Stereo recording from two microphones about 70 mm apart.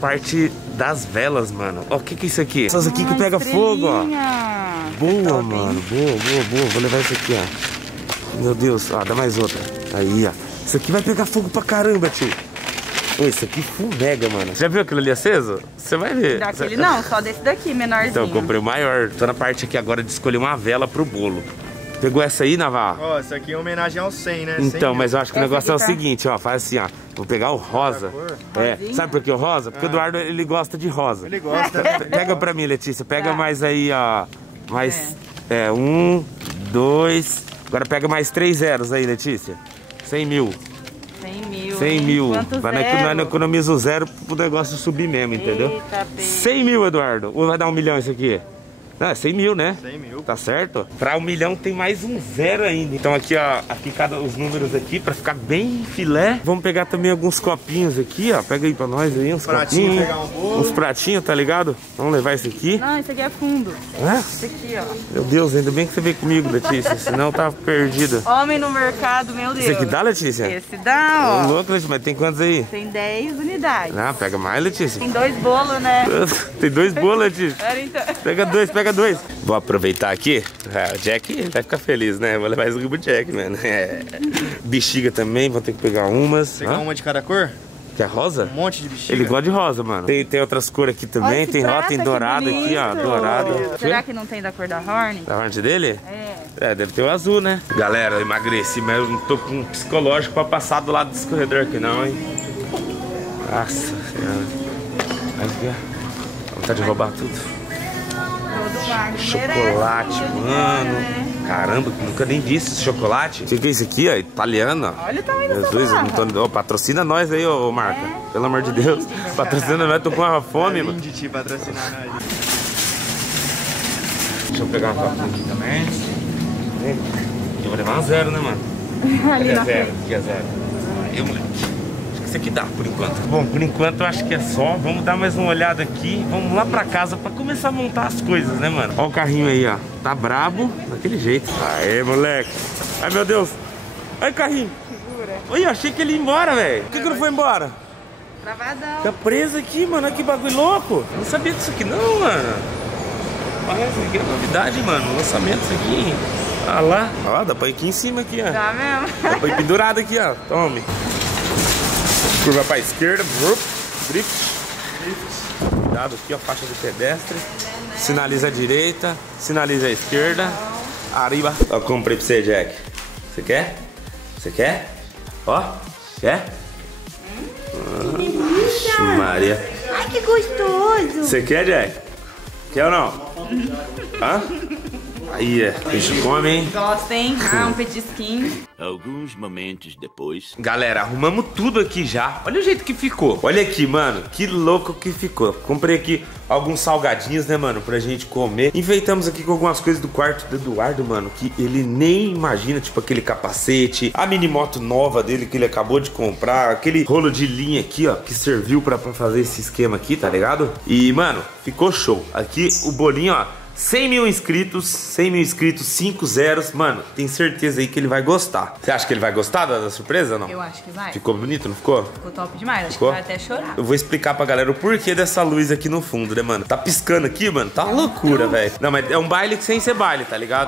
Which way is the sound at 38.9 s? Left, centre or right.
Right.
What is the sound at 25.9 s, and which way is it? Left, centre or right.
A man's voice, right.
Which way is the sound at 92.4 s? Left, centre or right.
Right.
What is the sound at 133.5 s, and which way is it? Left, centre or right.
Speech, centre.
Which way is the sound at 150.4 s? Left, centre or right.
Right.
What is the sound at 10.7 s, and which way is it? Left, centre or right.
Speech, right.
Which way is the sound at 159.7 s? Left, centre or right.
Right.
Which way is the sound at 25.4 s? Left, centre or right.
Right.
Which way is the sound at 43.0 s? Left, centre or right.
Right.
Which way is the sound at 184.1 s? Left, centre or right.
Centre.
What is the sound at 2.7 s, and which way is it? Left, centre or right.
Speech, right.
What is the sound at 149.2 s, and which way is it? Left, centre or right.
Speech, right.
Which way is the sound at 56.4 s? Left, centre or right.
Right.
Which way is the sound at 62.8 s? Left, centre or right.
Right.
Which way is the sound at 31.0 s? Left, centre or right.
Right.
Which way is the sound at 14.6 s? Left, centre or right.
Centre.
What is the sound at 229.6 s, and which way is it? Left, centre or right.
Speech, centre.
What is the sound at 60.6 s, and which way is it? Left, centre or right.
Speech, right.